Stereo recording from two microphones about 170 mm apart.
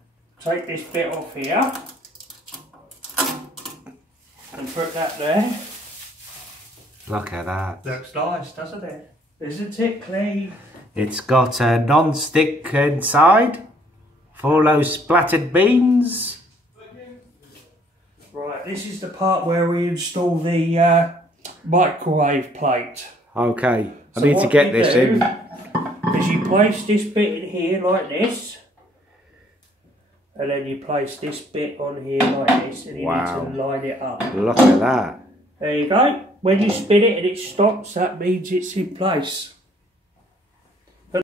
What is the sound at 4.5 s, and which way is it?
Sizzle, 5° right (ahead or behind).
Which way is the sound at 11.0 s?
5° right (ahead or behind).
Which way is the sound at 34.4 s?
5° right (ahead or behind).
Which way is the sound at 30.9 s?
40° right (ahead or behind).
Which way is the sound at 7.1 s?
5° right (ahead or behind).